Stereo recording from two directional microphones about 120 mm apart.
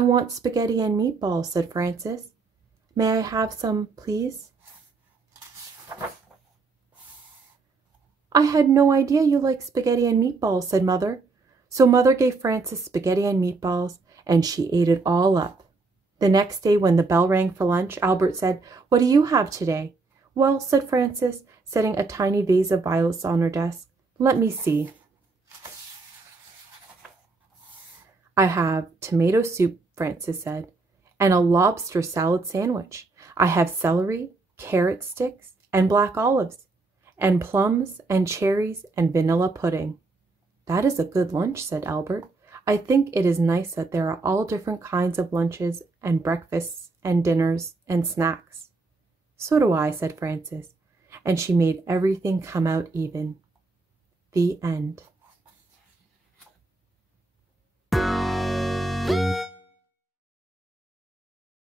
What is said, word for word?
"I want spaghetti and meatballs," said Frances. "May I have some, please?" "I had no idea you liked spaghetti and meatballs," said Mother. So Mother gave Frances spaghetti and meatballs, and she ate it all up. The next day when the bell rang for lunch, Albert said, "What do you have today?" "Well," said Frances, setting a tiny vase of violets on her desk, "let me see. I have tomato soup," Frances said, "and a lobster salad sandwich. I have celery, carrot sticks, and black olives, and plums and cherries and vanilla pudding." "That is a good lunch," said Albert. "I think it is nice that there are all different kinds of lunches and breakfasts and dinners and snacks." "So do I," said Frances, and she made everything come out even. The end.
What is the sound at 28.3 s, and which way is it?
Speech, 25° right (ahead or behind).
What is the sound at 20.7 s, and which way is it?
Speech, 25° right (ahead or behind).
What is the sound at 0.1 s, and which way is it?
Speech, 30° right (ahead or behind).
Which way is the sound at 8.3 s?
30° right (ahead or behind).